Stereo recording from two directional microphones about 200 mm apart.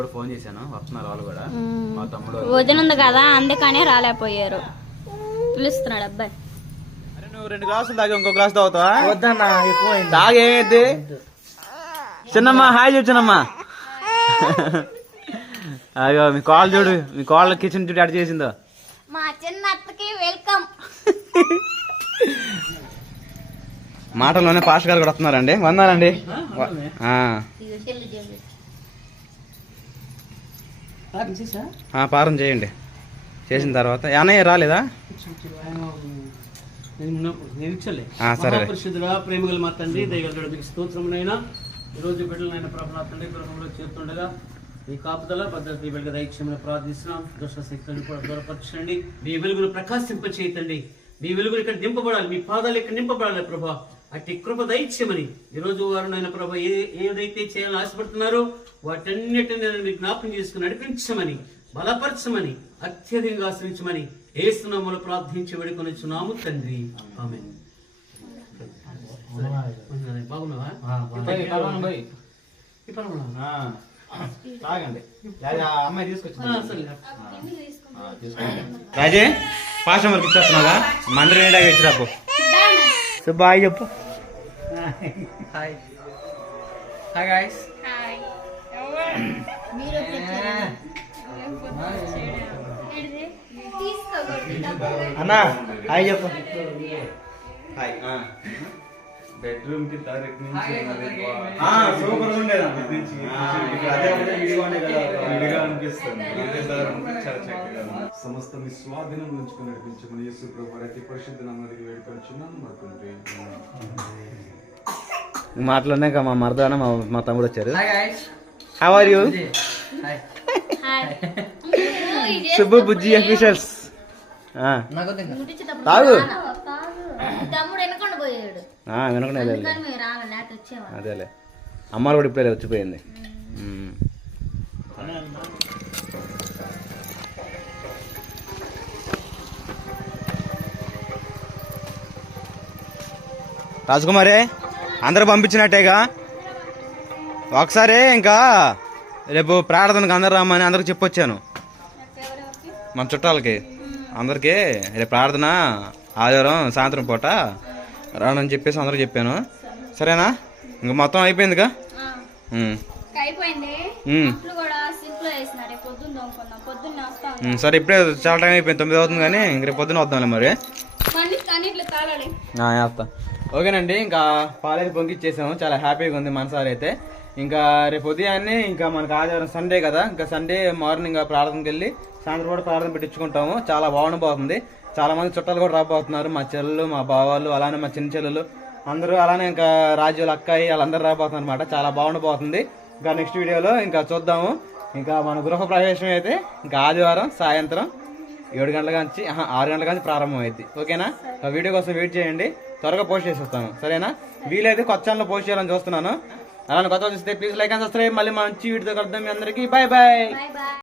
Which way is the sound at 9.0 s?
20° left (ahead or behind).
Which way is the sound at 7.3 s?
Centre (ahead or behind).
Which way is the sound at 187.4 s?
5° left (ahead or behind).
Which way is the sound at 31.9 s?
25° left (ahead or behind).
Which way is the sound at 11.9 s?
5° right (ahead or behind).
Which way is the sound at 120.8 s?
25° left (ahead or behind).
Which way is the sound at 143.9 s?
20° left (ahead or behind).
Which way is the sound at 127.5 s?
30° left (ahead or behind).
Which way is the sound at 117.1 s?
5° left (ahead or behind).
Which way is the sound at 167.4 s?
5° left (ahead or behind).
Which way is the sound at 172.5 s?
20° left (ahead or behind).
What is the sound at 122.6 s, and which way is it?
Speech, centre (ahead or behind).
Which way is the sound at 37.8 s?
15° left (ahead or behind).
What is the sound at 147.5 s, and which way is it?
A man's voice, 15° left (ahead or behind).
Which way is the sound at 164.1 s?
10° left (ahead or behind).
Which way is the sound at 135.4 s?
35° left (ahead or behind).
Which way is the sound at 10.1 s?
Centre (ahead or behind).